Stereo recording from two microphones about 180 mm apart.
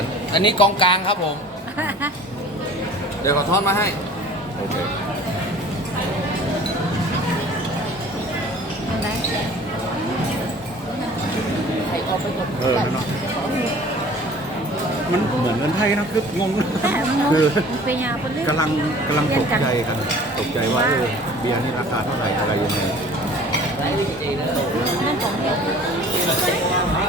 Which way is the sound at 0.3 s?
25° left (ahead or behind).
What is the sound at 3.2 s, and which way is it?
Speech, 15° left (ahead or behind).